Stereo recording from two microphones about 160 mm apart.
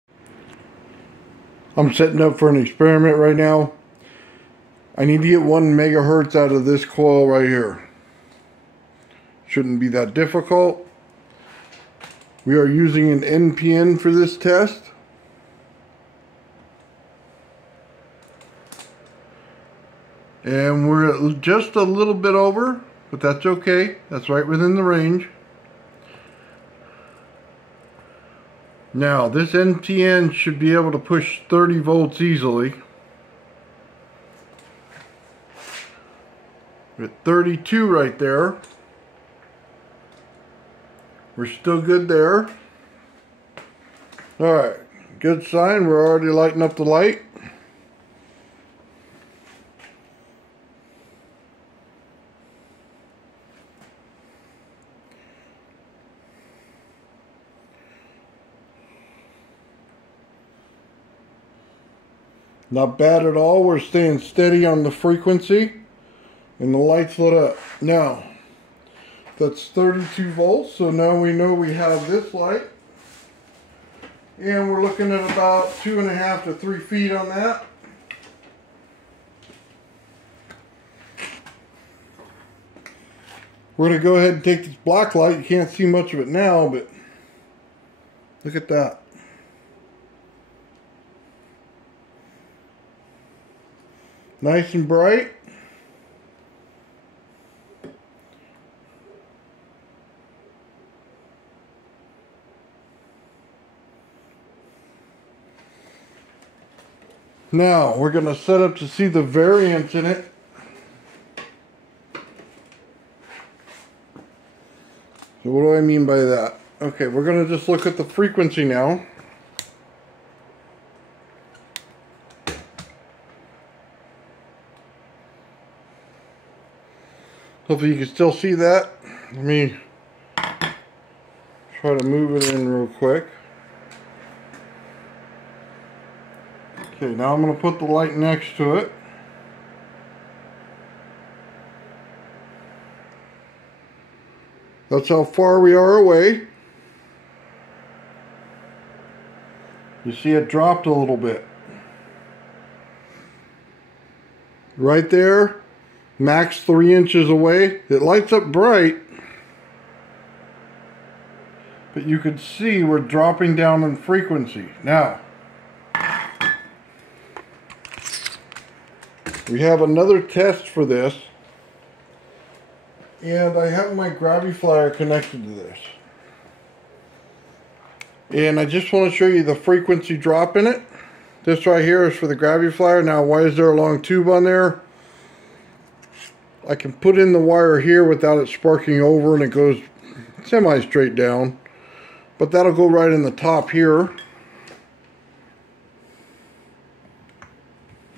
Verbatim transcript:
I'm setting up for an experiment right now. I need to get one megahertz out of this coil right here. Shouldn't be that difficult. We are using an N P N for this test. And we're at just a little bit over, but that's okay. That's right within the range. Now, this N P N should be able to push thirty volts easily. With thirty-two right there. We're still good there. Alright, good sign. We're already lighting up the light. Not bad at all. We're staying steady on the frequency. And the lights lit up. Now, that's thirty-two volts. So now we know we have this light. And we're looking at about two and a half to three feet on that. We're going to go ahead and take this black light. You can't see much of it now, but look at that. Nice and bright. Now we're going to set up to see the variance in it. So what do I mean by that? Okay, we're going to just look at the frequency now. Hopefully you can still see that. Let me try to move it in real quick. Okay, now I'm going to put the light next to it. That's how far we are away. You see it dropped a little bit. Right there, max three inches away. It lights up bright, but you can see we're dropping down in frequency. Now, we have another test for this, and I have my GraviFlyer connected to this. And I just want to show you the frequency drop in it. This right here is for the GraviFlyer. Now, why is there a long tube on there? I can put in the wire here without it sparking over, and it goes semi-straight down. But that'll go right in the top here.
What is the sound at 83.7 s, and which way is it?
Speech, 55° left (ahead or behind).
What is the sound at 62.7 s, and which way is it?
Speech, 50° left (ahead or behind).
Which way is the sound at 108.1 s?
Centre (ahead or behind).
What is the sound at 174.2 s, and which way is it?
Speech, 55° left (ahead or behind).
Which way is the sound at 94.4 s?
55° left (ahead or behind).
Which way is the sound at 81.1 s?
65° left (ahead or behind).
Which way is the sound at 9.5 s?
5° right (ahead or behind).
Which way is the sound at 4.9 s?
15° right (ahead or behind).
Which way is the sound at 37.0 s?
5° right (ahead or behind).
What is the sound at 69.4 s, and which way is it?
Speech, 85° left.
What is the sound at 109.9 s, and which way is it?
Speech, 45° right (ahead or behind).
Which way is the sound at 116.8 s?
10° right (ahead or behind).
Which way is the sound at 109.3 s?
25° right (ahead or behind).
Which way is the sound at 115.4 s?
25° right (ahead or behind).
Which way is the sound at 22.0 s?
5° right (ahead or behind).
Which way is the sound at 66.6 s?
65° left (ahead or behind).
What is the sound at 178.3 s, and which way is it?
Speech, centre (ahead or behind).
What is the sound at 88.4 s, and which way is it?
Speech, 70° left (ahead or behind).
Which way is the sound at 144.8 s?
20° left (ahead or behind).